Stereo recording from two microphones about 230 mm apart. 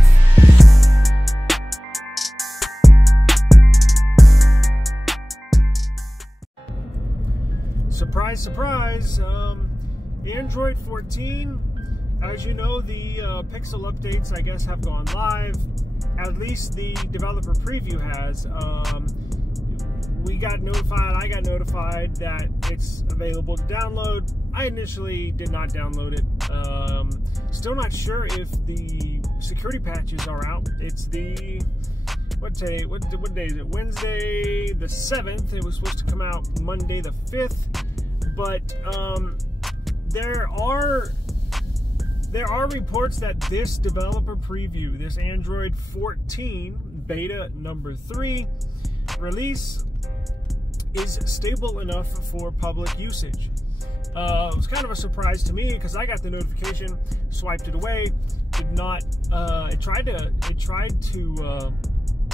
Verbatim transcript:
Surprise, surprise, um, Android fourteen, as you know, the uh, Pixel updates, I guess, have gone live. At least the developer preview has. Um, we got notified, I got notified that it's available to download. I initially did not download it. Um, still not sure if the security patches are out. It's the... What day, what, what day is it? Wednesday the seventh. It was supposed to come out Monday the fifth. But um, there are there are reports that this developer preview, this Android fourteen beta number three release, is stable enough for public usage. Uh, it was kind of a surprise to me because I got the notification, swiped it away, did not. Uh, it tried to. It tried to. Uh,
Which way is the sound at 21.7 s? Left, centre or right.
Centre.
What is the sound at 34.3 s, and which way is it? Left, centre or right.
Speech, centre.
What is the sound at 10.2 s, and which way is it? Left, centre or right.
Speech, centre.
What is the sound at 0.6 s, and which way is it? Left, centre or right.
Music, centre.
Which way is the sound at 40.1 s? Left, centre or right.
Centre.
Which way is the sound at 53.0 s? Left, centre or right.
Centre.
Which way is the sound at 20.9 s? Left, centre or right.
Centre.